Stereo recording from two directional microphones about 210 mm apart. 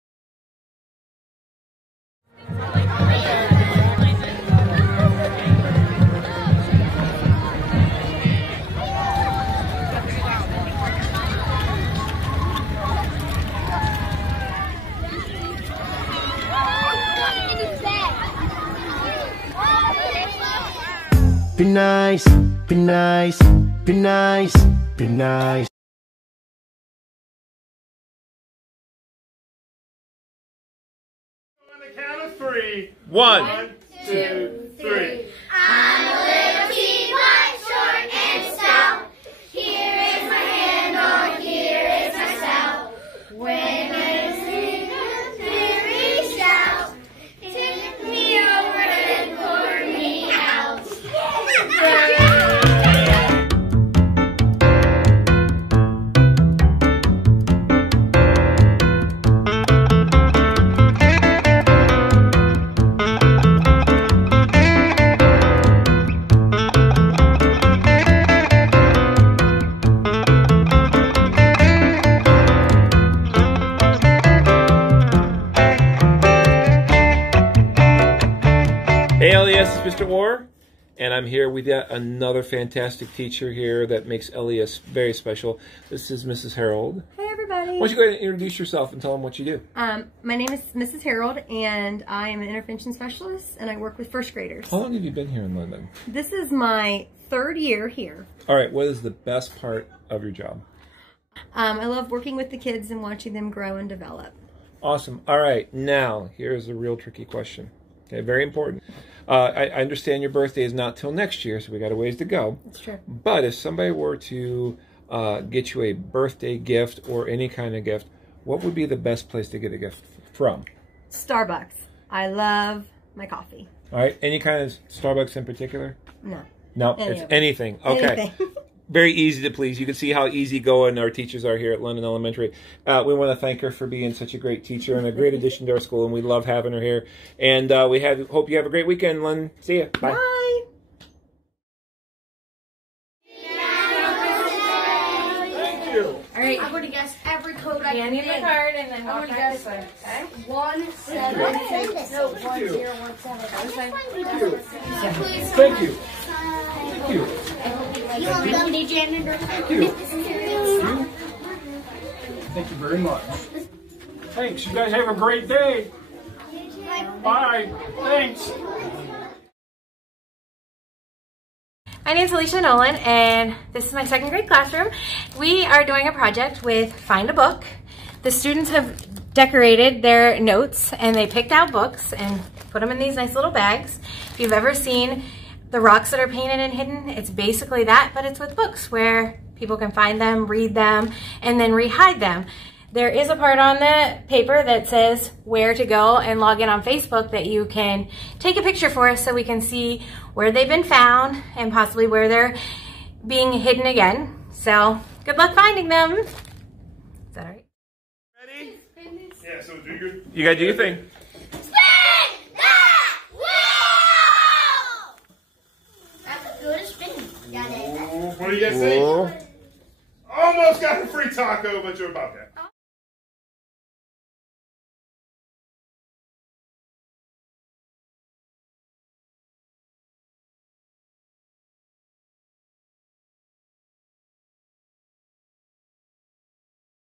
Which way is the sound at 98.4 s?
30° right (ahead or behind).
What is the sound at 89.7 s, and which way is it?
A woman's voice, 5° left (ahead or behind).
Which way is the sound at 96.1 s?
10° left (ahead or behind).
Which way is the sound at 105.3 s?
5° right (ahead or behind).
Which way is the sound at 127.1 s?
5° right (ahead or behind).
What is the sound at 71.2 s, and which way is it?
Music, centre (ahead or behind).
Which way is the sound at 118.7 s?
Centre (ahead or behind).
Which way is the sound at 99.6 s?
15° right (ahead or behind).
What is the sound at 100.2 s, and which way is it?
Speech, 5° right (ahead or behind).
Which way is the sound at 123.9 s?
25° right (ahead or behind).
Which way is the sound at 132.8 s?
15° right (ahead or behind).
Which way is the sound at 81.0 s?
5° left (ahead or behind).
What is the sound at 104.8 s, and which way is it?
Speech, 25° right (ahead or behind).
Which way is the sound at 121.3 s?
10° left (ahead or behind).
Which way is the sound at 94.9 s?
25° right (ahead or behind).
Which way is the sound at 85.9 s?
15° right (ahead or behind).